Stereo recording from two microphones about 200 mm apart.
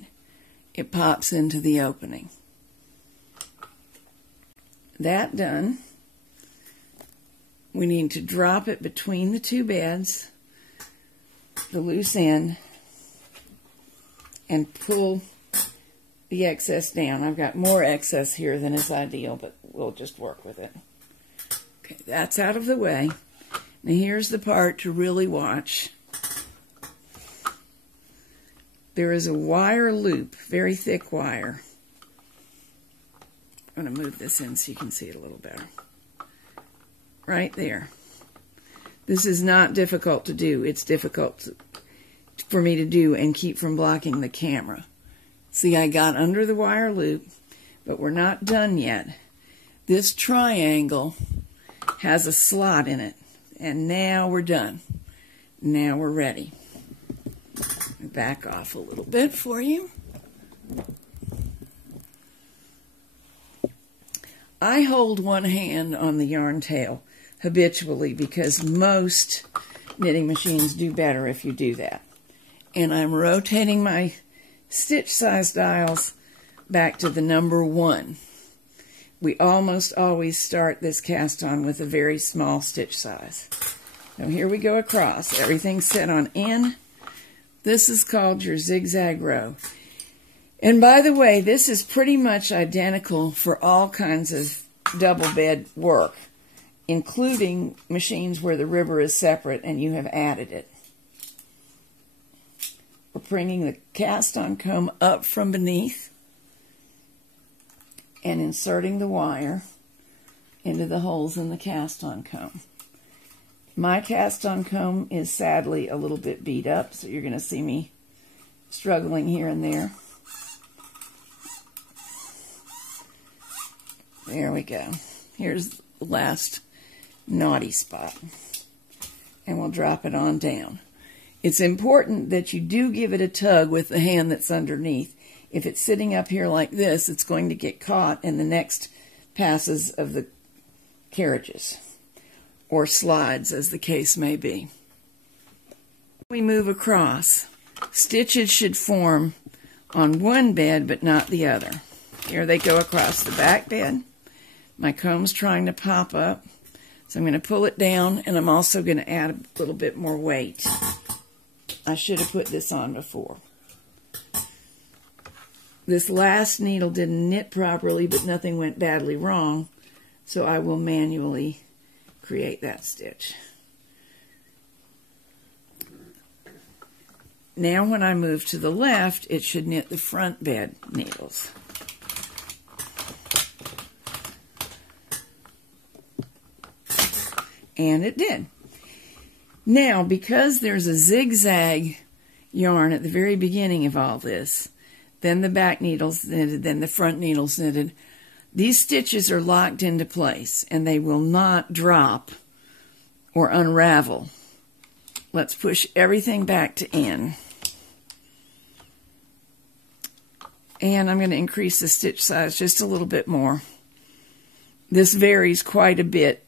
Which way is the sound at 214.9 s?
45° left (ahead or behind).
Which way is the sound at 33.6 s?
45° left (ahead or behind).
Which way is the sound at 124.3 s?
45° left (ahead or behind).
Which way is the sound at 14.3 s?
45° left (ahead or behind).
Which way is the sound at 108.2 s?
40° left (ahead or behind).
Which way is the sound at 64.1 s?
45° left (ahead or behind).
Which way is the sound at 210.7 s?
45° left (ahead or behind).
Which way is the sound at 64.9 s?
45° left (ahead or behind).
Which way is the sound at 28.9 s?
45° left (ahead or behind).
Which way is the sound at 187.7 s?
45° left (ahead or behind).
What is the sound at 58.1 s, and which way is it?
Speech, 45° left (ahead or behind).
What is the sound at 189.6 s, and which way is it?
Speech, 45° left (ahead or behind).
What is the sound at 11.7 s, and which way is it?
Speech, 45° left (ahead or behind).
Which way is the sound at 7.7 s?
40° left (ahead or behind).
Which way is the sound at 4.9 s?
45° left (ahead or behind).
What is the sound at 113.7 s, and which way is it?
Speech, 40° left (ahead or behind).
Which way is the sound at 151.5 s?
40° left (ahead or behind).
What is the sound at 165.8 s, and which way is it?
Speech, 45° left (ahead or behind).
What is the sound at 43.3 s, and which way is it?
Speech, 45° left (ahead or behind).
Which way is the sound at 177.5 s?
45° left (ahead or behind).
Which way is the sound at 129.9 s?
45° left (ahead or behind).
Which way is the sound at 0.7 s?
45° left (ahead or behind).